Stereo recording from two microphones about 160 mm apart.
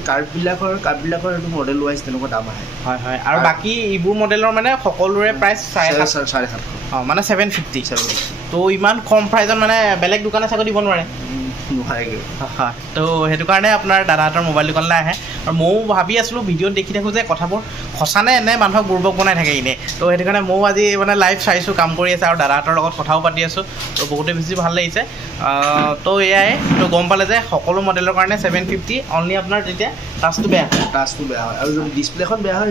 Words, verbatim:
কাৰ্ভবিলাকৰ কাৰ্ভবিলাকৰ এইটো model wise তেনেকুৱা দাম আহে হয় হয় আৰু বাকি ইবোৰ মডেলৰ মানে সকলোৰে প্ৰাইস চাৰে সাতশ অ মানে সাত শ পঞ্চাছ তো ইমান কম প্ৰাইজত মানে বেলেগ দোকানে চাগৈ দিব নোৱাৰে নোৱাৰে হয় তো হেতু কাৰণে আপোনাৰ দাদাহঁতৰ মোবাইল দোকানলৈ আহে আৰু মও ভাবি আছিলো ভিডিঅ'ত দেখি থাকো যে কথাবোৰ খসানে এনে মানুহক বুৰ্বক বনাই থাকে ইনে তো হেতু কাৰণে মও আজি মানে লাইভ চাইছো কাম কৰি আছে আৰু দাদাহঁতৰ লগত কথাও পাতি আছো তো বহুতে বেছি ভাল লাগিছে তো এয়াই তো গম পালে যে সকলো মডেলৰ কাৰণে সাত শ পঞ্চাছ অনলি আপোনাৰ তেতিয়া টাচটো বেয়া টাচটো বেয়া হয় আৰু যদি ডিসপ্লেখন বেয়া হয়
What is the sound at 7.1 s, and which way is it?
Speech, 10° right (ahead or behind).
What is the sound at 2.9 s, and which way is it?
Speech, 10° right (ahead or behind).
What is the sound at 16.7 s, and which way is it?
A man's voice, centre (ahead or behind).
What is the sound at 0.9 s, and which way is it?
Speech, 15° left (ahead or behind).